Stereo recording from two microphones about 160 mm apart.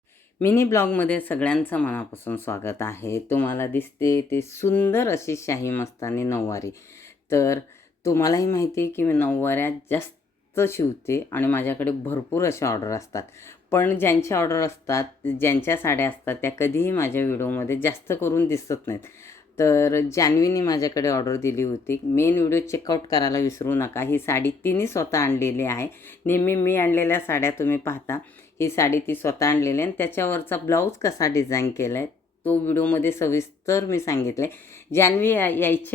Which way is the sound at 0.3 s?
15° left (ahead or behind).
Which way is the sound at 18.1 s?
15° left (ahead or behind).